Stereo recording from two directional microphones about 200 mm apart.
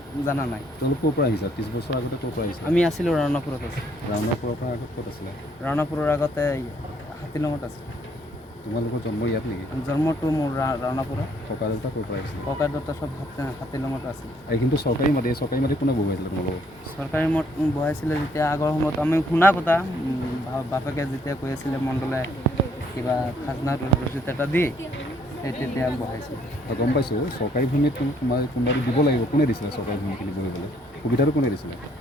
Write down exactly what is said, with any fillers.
জানা নাই। তেওঁলোক ক'ৰ পৰা আহিছা? ত্ৰিছ বছৰ আগতে ক'ৰ পৰা আহিছা? আমি আছিলোঁ ৰাওনাপুৰত আছোঁ। ৰাওনাপুৰৰ পৰা আগত ক'ত আছিলে? ৰাওনাপুৰৰ আগতে হাতীলঙত আছে। তোমালোকৰ জন্ম ইয়াত নেকি? জন্মটো মোৰ ৰাওনাপুৰত। ককা দেউতা ক'ৰ পৰা আহিছিলে? ককা দেউতা চব হাতীলঙত আছিল। এই কিন্তু চৰকাৰী মাটি চৰকাৰী মাটি কোনে বহুৱাইছিলে তোমালোকক? চৰকাৰী মত বহাইছিলে যেতিয়া আগৰ সময়ত আমি শুনা কথা, বাপেকে যেতিয়া কৈ আছিলে মণ্ডলে কিবা খাজনা ৰচিদ এটা দি সেই তেতিয়া বহাইছিল। গম পাইছোঁ। চৰকাৰী ভূমিত তোমাৰ কোনোবাই দিব লাগিব। কোনে দিছিলে চৰকাৰী ভূমিখিনি বহিবলৈ? সুবিধাটো কোনে দিছিলে?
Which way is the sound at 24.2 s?
10° left (ahead or behind).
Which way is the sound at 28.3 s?
55° left (ahead or behind).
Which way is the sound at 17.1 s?
5° left (ahead or behind).